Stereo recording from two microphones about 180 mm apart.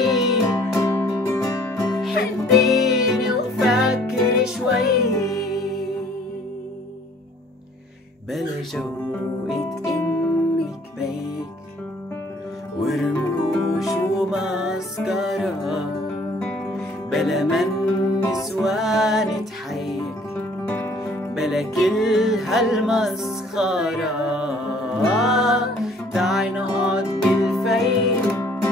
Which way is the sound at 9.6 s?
20° left (ahead or behind).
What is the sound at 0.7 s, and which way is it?
Music, 15° left (ahead or behind).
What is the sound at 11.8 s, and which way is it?
Music, 15° left (ahead or behind).